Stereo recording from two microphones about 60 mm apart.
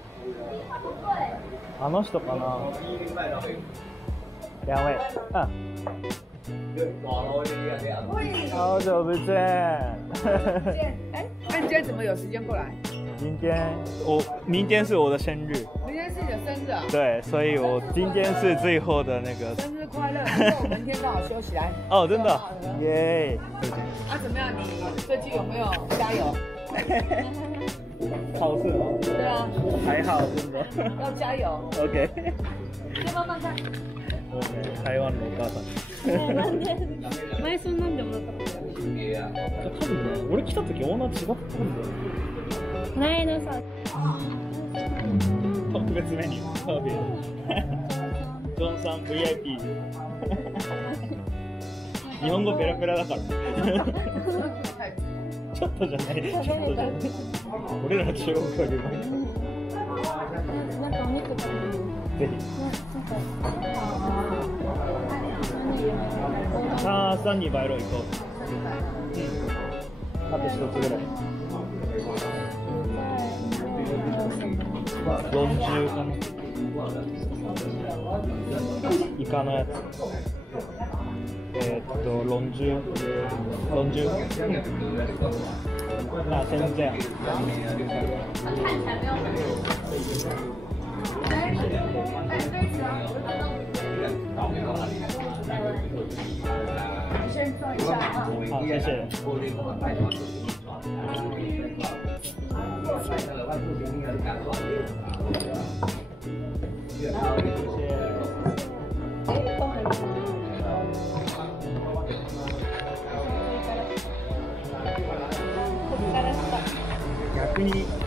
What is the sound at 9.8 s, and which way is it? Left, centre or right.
Speech, centre.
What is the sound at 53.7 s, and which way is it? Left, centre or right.
Speech, left.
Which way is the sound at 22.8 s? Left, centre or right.
Left.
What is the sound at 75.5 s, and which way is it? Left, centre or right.
Speech, centre.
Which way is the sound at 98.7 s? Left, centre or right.
Centre.